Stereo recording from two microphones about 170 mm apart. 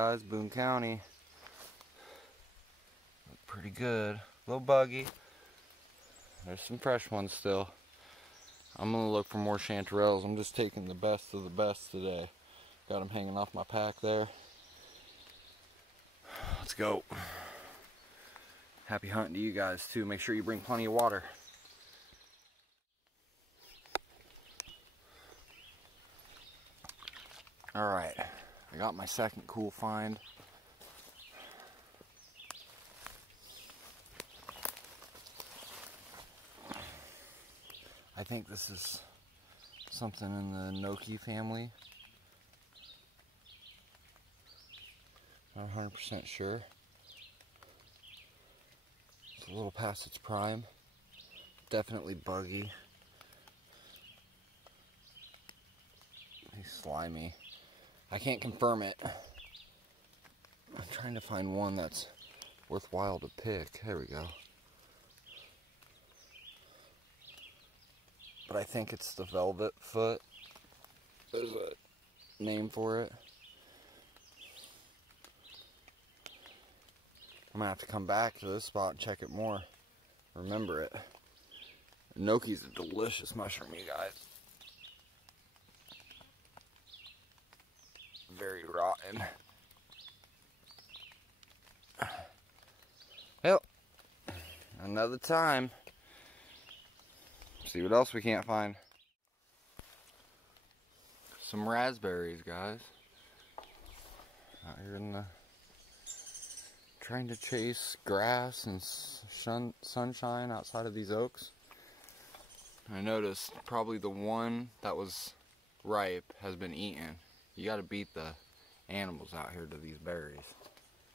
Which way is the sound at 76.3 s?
45° right (ahead or behind).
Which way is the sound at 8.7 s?
5° left (ahead or behind).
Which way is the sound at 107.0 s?
15° left (ahead or behind).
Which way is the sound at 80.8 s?
20° right (ahead or behind).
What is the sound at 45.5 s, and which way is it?
Speech, 40° right (ahead or behind).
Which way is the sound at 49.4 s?
25° right (ahead or behind).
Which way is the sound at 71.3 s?
35° right (ahead or behind).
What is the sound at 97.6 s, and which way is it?
Speech, 5° left (ahead or behind).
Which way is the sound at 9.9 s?
25° right (ahead or behind).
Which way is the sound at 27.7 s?
15° right (ahead or behind).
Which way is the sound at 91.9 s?
5° right (ahead or behind).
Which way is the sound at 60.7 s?
30° right (ahead or behind).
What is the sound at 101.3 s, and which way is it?
Speech, 5° right (ahead or behind).